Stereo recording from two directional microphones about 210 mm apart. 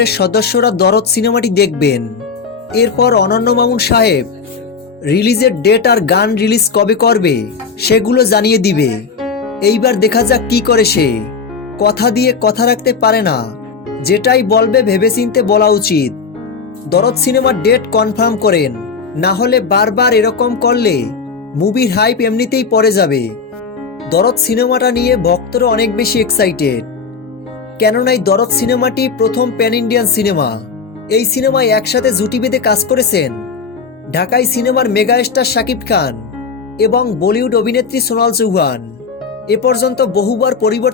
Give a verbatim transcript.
সদস্যরা দরদ সিনেমাটি দেখবেন। এরপর অনন্য মামুন সাহেব রিলিজের ডেট আর গান রিলিজ কবে করবে সেগুলো জানিয়ে দিবে। এইবার দেখা যাক কি করে সে। কথা দিয়ে কথা রাখতে পারে না, যেটাই বলবে ভেবেচিন্তে বলা উচিত। দরদ সিনেমার ডেট কনফার্ম করেন, না হলে বারবার এরকম করলে মুভির হাইপ এমনিতেই পড়ে যাবে। দরদ সিনেমাটা নিয়ে ভক্তরা অনেক বেশি এক্সাইটেড, কেননা এই দরদ সিনেমাটি প্রথম প্যান ইন্ডিয়ান সিনেমা। এই সিনেমায় একসাথে জুটি বেঁধে কাজ করেছেন ঢাকাই সিনেমার মেগা স্টার শাকিব খান এবং বলিউড অভিনেত্রী সোনাল চৌহান। এ পর্যন্ত বহুবার পরিবর্তন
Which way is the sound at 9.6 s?
50° left (ahead or behind).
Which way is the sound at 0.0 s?
50° left (ahead or behind).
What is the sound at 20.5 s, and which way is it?
Speech, 50° left (ahead or behind).